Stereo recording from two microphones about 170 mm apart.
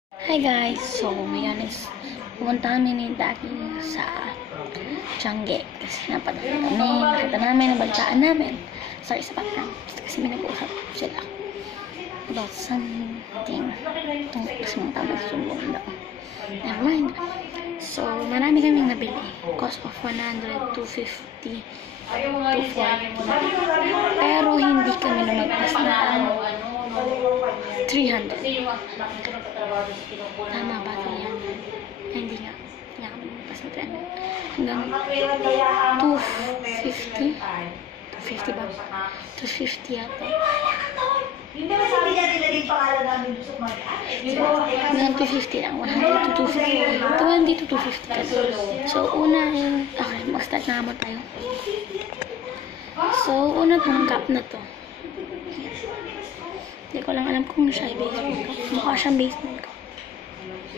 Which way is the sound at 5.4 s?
30° right (ahead or behind).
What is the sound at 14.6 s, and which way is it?
A woman's voice, 20° right (ahead or behind).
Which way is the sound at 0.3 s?
40° right (ahead or behind).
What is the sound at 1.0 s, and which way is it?
A woman's voice, 30° right (ahead or behind).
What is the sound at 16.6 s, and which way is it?
A woman's voice, 20° right (ahead or behind).